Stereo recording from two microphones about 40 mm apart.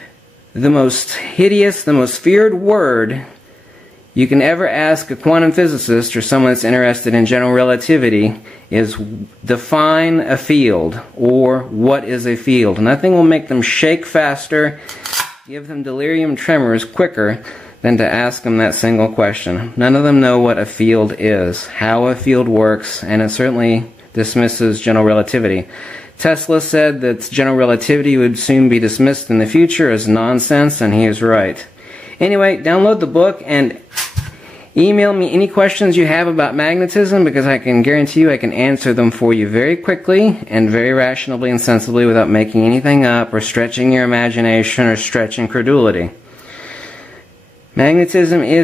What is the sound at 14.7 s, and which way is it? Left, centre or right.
Cutlery, centre.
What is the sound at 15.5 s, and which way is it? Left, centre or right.
Speech, centre.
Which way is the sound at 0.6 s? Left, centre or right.
Left.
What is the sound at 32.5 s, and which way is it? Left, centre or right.
Speech, left.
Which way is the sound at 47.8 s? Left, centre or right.
Left.